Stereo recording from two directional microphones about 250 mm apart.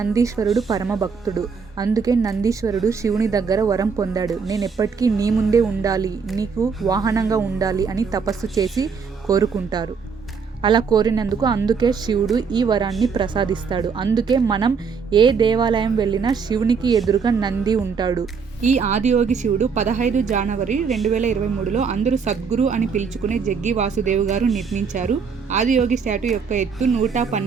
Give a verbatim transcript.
నందీశ్వరుడు పరమభక్తుడు. అందుకే నందీశ్వరుడు శివుని దగ్గర వరం పొందాడు. నేను ఎప్పటికీ నీ ముందే ఉండాలి, నీకు వాహనంగా ఉండాలి అని తపస్సు చేసి కోరుకుంటారు. అలా కోరినందుకు అందుకే శివుడు ఈ వరాన్ని ప్రసాదిస్తాడు. అందుకే మనం ఏ దేవాలయం వెళ్ళినా శివునికి ఎదురుగా నంది ఉంటాడు. ఈ ఆదియోగి శివుడు పదహైదు జనవరి రెండు వేల ఇరవై మూడులో అందరూ సద్గురు అని పిలుచుకునే జగ్గి వాసుదేవ్ గారు నిర్మించారు. ఆదియోగి స్టాట్యూ యొక్క ఎత్తు నూట పన్నెండు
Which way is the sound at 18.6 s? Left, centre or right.
Right.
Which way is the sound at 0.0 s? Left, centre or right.
Centre.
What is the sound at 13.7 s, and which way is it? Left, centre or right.
Speech, centre.